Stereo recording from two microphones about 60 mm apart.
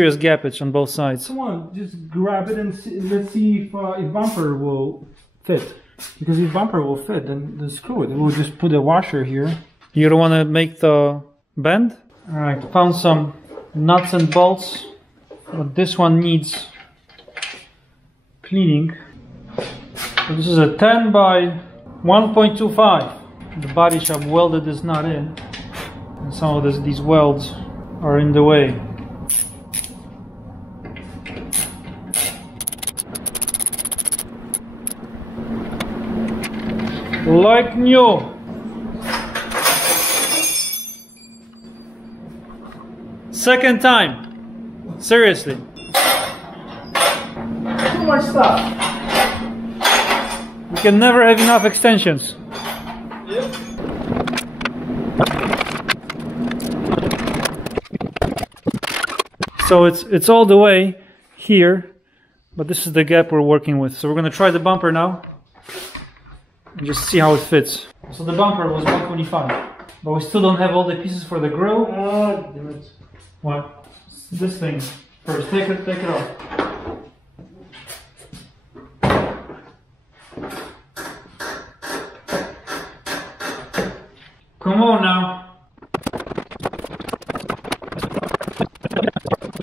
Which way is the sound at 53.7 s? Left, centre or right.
Centre.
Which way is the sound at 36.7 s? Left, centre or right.
Centre.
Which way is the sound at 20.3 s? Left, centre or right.
Centre.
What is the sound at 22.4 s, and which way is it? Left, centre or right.
A man's voice, centre.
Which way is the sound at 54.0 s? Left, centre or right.
Centre.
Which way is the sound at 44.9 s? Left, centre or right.
Centre.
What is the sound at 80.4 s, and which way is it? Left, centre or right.
Cupboard open or close, centre.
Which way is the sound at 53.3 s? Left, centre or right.
Centre.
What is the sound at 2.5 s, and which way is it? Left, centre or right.
Speech, right.